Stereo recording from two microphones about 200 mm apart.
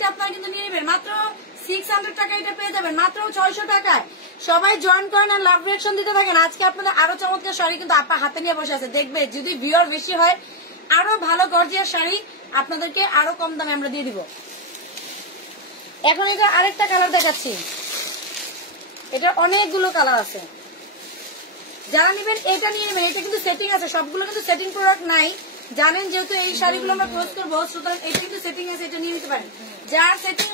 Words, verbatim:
আপনারা কিন্তু নিয়ে নেবেন মাত্র সিক্স হান্ড্রেড টাকা, এটা পেয়ে যাবেন মাত্র ছয়শো টাকায়। সবাই জয়েন করেন আর লাভ রিঅ্যাকশন দিতে থাকেন। আজকে আপনাদের আরো চমৎকার শাড়ি কিন্তু আপা হাতে নিয়ে বসে আছে, দেখবে যদি ভিউয়ার বেশি হয় আরো ভালো গর্জিয়াস শাড়ি আপনাদেরকে আরো কম দামে আমরা দিয়ে দিব। এখন এটা আরেকটা কালার দেখাচ্ছি, এটা অনেকগুলো কালার আছে, যারা নেবেন এটা নিয়ে নেবেন। এটা কিন্তু সেটিং আছে, সবগুলো কিন্তু সেটিং প্রোডাক্ট নাই জানেন, যেহেতু এই শাড়িগুলো আমরা ক্লোজ করবো সুতরাং এটা কিন্তু সেটিং আছে, এটা নিয়ে নিতে পারেন। যার সেটিং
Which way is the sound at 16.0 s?
20° left (ahead or behind).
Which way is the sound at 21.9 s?
20° left (ahead or behind).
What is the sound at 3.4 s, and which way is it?
A woman's voice, 20° left (ahead or behind).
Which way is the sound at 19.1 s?
20° left (ahead or behind).